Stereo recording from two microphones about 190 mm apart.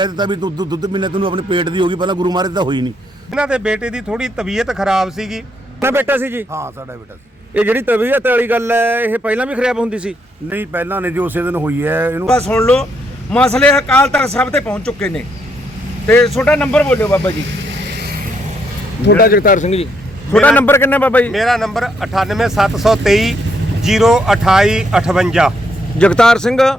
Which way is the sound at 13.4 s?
5° left (ahead or behind).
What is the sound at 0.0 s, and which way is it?
Speech, 25° right (ahead or behind).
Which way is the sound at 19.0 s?
50° left (ahead or behind).